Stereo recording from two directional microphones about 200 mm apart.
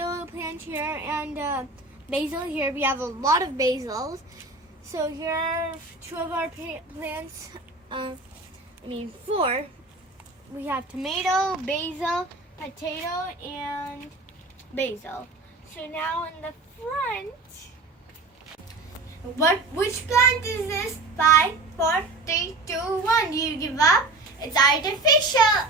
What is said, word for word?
plant here and uh, basil here. We have a lot of basils. So here are two of our plants. Uh, I mean four. We have tomato, basil, potato, and basil. So now in the front, what? Which plant is this? Five, four, three, two, one. Do you give up? It's artificial.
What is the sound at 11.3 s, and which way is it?
Child singing, 5° left (ahead or behind).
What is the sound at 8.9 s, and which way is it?
A woman's voice, 30° right (ahead or behind).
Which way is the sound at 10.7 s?
10° right (ahead or behind).